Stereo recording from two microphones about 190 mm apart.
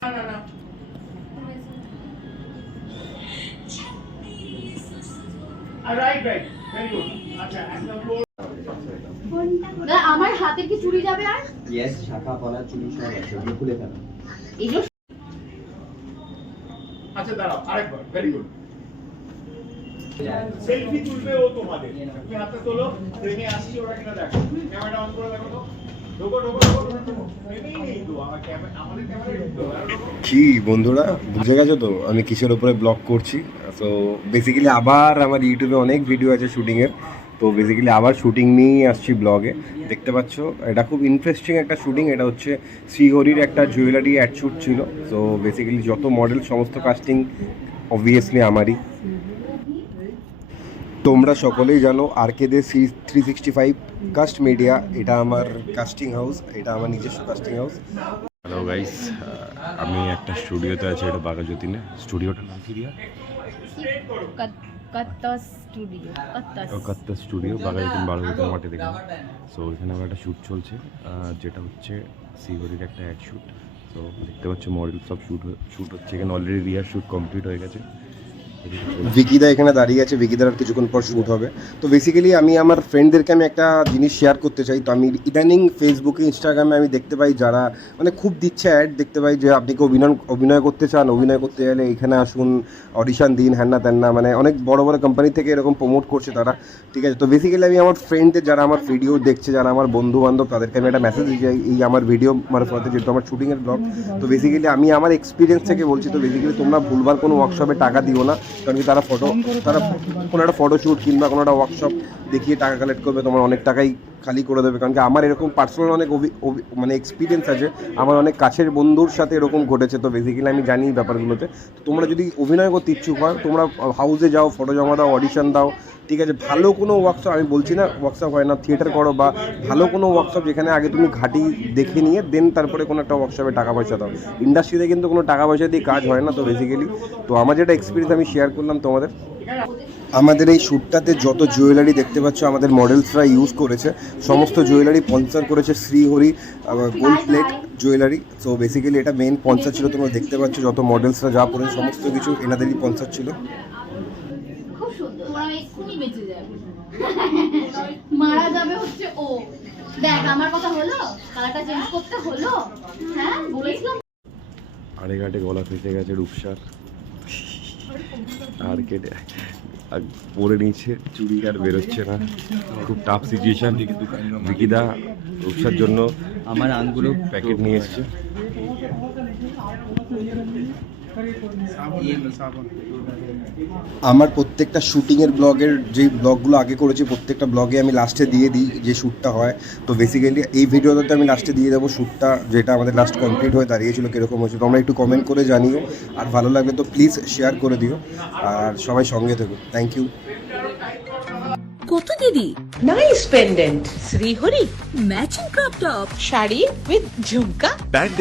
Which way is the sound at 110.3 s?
5° left (ahead or behind).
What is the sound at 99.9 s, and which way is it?
Speech, 10° left (ahead or behind).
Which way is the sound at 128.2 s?
Centre (ahead or behind).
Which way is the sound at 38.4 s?
Centre (ahead or behind).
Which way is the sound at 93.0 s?
15° left (ahead or behind).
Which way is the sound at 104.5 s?
10° left (ahead or behind).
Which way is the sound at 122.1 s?
10° left (ahead or behind).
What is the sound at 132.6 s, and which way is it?
A man's voice, 5° left (ahead or behind).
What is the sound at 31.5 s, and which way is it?
A man's voice, 25° left (ahead or behind).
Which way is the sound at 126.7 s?
5° left (ahead or behind).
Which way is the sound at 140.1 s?
10° left (ahead or behind).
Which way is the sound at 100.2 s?
10° right (ahead or behind).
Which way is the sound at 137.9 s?
5° left (ahead or behind).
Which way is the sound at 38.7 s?
15° left (ahead or behind).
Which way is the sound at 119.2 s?
10° right (ahead or behind).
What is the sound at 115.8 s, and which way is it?
A man's voice, centre (ahead or behind).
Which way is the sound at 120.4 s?
5° left (ahead or behind).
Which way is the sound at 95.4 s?
10° left (ahead or behind).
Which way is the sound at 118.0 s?
Centre (ahead or behind).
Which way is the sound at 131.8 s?
10° right (ahead or behind).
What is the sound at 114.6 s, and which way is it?
Speech, 15° right (ahead or behind).